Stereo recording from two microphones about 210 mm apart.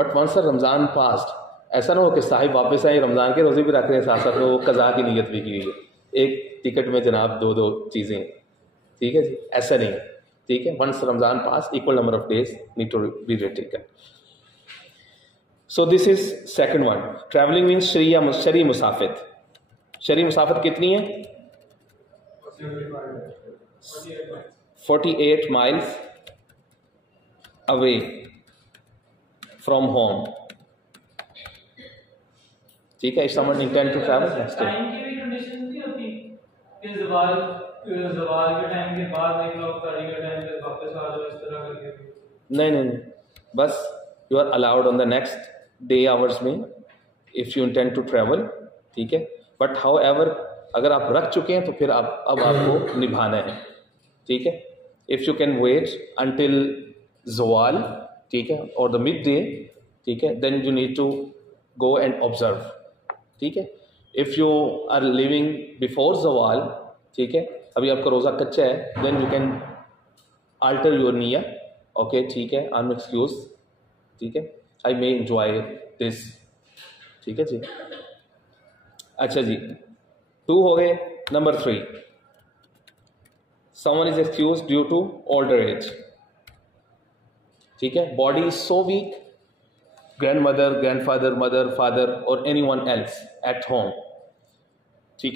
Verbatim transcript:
But once Ramzan past, ऐसा ना हो कि साहिब वापस आए रमज़ान के रोज़े भी रख रहे हैं, साथ साथ वो कज़ा की नीयत भी की हुई है, एक टिकट में जनाब दो दो चीज़ें, ठीक है जी, ऐसा नहीं, ठीक है। Once Ramzan pass, equal number of days need to be taken. So this is second one. Travelling means शरी या शरी मुसाफित। शरी मुसाफित कितनी है? Forty eight miles away from home, ठीक है। If someone intend to travel, time की भी कंडीशन नहीं होती कि ज़वाल ज़वाल के टाइम के बाद निकलो, इफ्तारी के टाइम पे वापस आ जाओ, इस तरह करके? नहीं नहीं नहीं, बस you are allowed on the next day hours में if you intend to travel, ठीक है। बट हाउ एवर अगर आप रख चुके हैं तो फिर आप अब आपको निभाना है, ठीक है। If you can wait until ज़वाल, ठीक है, और द मिड डे, ठीक है, then you need to go and observe, ठीक है। If you are living before ज़वाल, ठीक है, अभी आपका रोज़ा कच्चा है, then you can alter your niya, okay, ठीक है, I'm excused, ठीक है, I may enjoy this, ठीक है जी। अच्छा जी, टू हो गए। Number three, someone is excused due to older age, ठीक है, body is so weak, grandmother, grandfather, mother, father or anyone else at home,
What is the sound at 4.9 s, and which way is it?
A man's voice, 25° left (ahead or behind).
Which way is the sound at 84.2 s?
65° left (ahead or behind).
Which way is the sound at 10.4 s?
60° left (ahead or behind).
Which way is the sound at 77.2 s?
65° left (ahead or behind).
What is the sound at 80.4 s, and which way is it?
A man's voice, 65° left (ahead or behind).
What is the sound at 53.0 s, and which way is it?
Speech, 25° left (ahead or behind).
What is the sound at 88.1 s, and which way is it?
A man's voice, 50° left (ahead or behind).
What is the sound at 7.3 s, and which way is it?
A man's voice, 60° left (ahead or behind).